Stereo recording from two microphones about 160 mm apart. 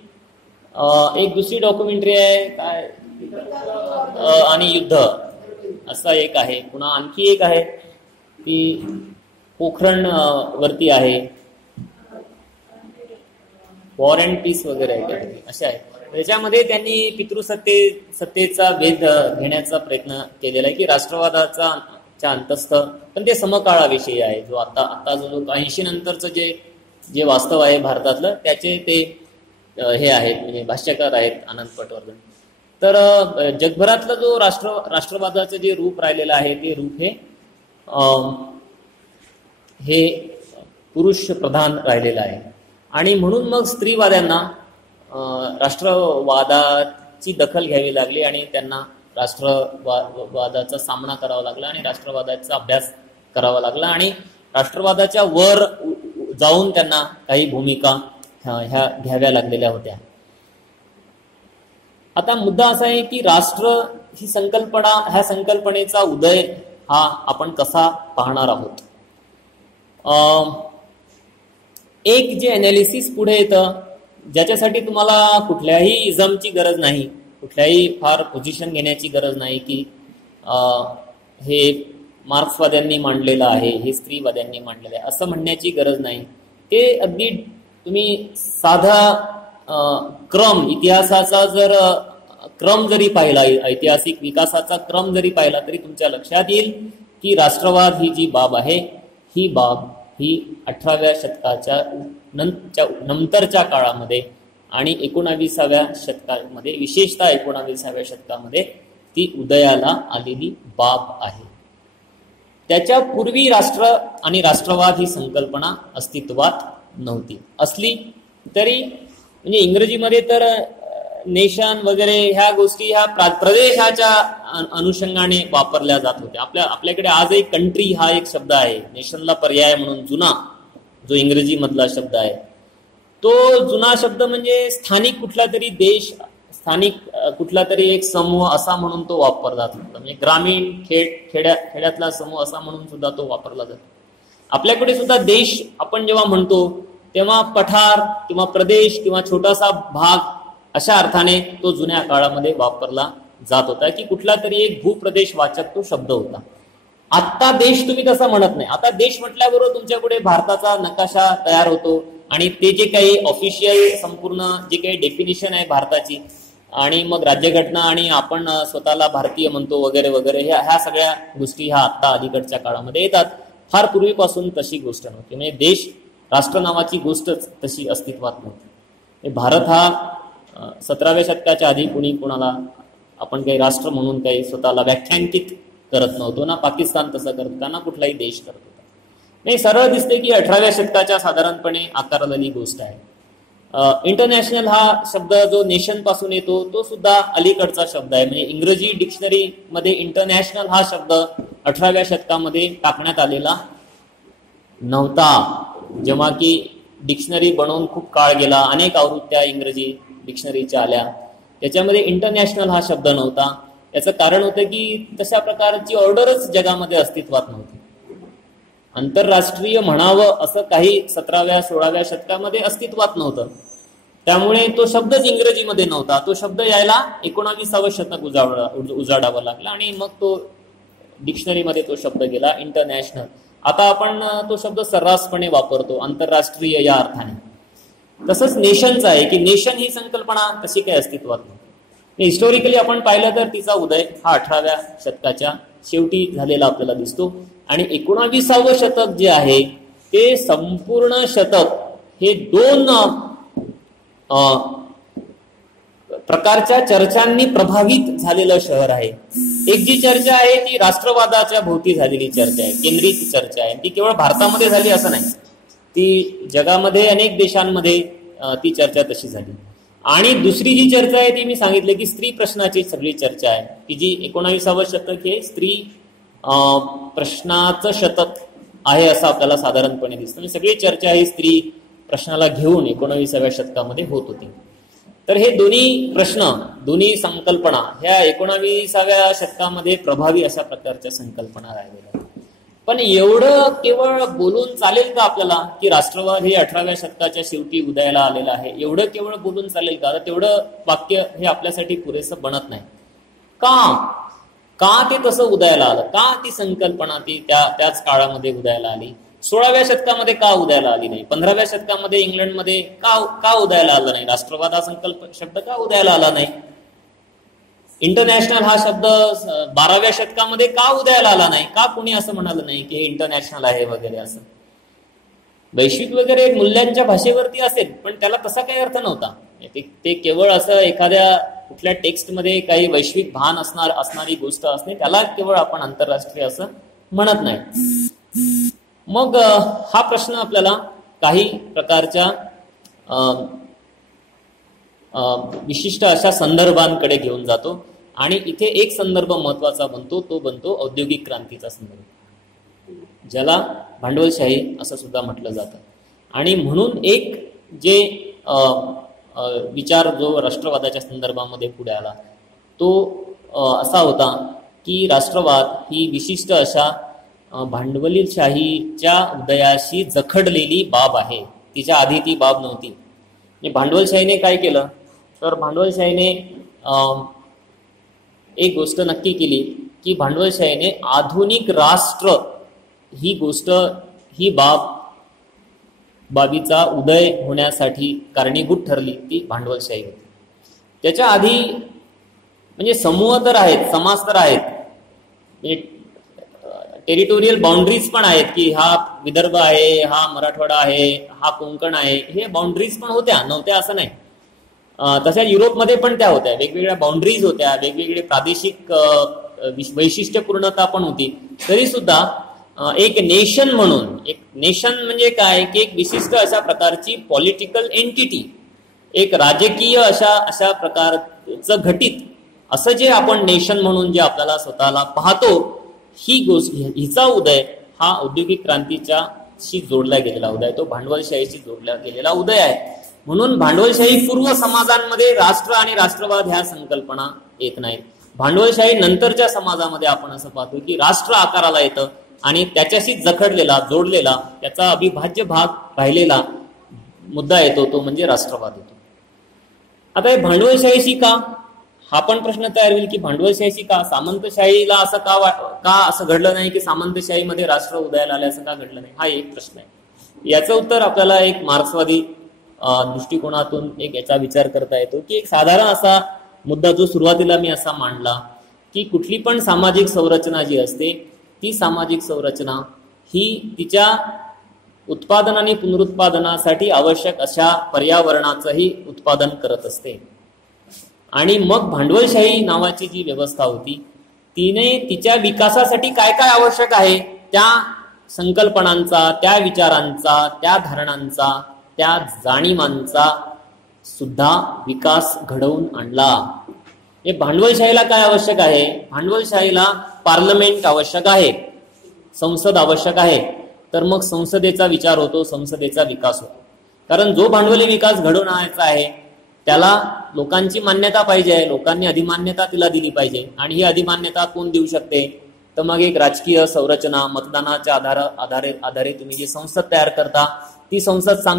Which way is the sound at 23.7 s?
25° left (ahead or behind).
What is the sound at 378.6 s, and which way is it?
A man's voice, 30° left (ahead or behind).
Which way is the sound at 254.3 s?
30° left (ahead or behind).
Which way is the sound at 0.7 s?
25° left (ahead or behind).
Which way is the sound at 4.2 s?
30° left (ahead or behind).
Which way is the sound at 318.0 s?
30° left (ahead or behind).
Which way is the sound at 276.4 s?
25° left (ahead or behind).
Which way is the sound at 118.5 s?
25° left (ahead or behind).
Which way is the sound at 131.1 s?
30° left (ahead or behind).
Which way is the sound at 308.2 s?
35° left (ahead or behind).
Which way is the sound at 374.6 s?
40° left (ahead or behind).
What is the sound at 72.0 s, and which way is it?
A man's voice, 30° left (ahead or behind).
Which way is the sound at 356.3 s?
30° left (ahead or behind).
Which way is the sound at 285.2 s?
30° left (ahead or behind).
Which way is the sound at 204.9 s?
25° left (ahead or behind).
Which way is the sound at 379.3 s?
30° left (ahead or behind).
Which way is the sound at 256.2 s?
30° left (ahead or behind).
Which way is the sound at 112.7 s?
30° left (ahead or behind).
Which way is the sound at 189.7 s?
25° left (ahead or behind).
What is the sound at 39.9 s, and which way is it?
Speech, 30° left (ahead or behind).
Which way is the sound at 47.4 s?
25° left (ahead or behind).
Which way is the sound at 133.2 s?
30° left (ahead or behind).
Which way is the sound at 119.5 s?
30° left (ahead or behind).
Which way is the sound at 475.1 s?
30° left (ahead or behind).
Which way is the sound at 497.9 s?
30° left (ahead or behind).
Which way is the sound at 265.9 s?
15° left (ahead or behind).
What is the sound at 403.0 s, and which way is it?
A man's voice, 30° left (ahead or behind).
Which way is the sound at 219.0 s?
35° left (ahead or behind).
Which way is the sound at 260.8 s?
30° left (ahead or behind).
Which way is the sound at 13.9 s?
30° left (ahead or behind).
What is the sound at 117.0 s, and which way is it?
Speech, 35° left (ahead or behind).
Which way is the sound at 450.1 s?
30° left (ahead or behind).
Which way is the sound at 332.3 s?
35° left (ahead or behind).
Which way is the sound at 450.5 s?
35° left (ahead or behind).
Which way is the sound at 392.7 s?
25° left (ahead or behind).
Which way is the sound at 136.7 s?
40° left (ahead or behind).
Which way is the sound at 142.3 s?
30° left (ahead or behind).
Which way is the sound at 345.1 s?
30° left (ahead or behind).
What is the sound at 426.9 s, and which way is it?
A man's voice, 35° left (ahead or behind).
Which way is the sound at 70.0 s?
30° left (ahead or behind).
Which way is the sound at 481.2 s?
30° left (ahead or behind).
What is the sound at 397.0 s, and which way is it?
Speech, 30° left (ahead or behind).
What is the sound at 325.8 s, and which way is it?
A man's voice, 30° left (ahead or behind).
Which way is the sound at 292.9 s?
30° left (ahead or behind).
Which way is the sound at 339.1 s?
30° left (ahead or behind).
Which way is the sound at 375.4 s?
30° left (ahead or behind).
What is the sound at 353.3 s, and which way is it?
A man's voice, 30° left (ahead or behind).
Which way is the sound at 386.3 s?
35° left (ahead or behind).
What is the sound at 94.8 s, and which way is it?
A man's voice, 30° left (ahead or behind).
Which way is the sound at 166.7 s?
30° left (ahead or behind).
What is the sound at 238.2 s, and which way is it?
A man's voice, 25° left (ahead or behind).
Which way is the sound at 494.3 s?
25° left (ahead or behind).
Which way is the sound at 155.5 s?
25° left (ahead or behind).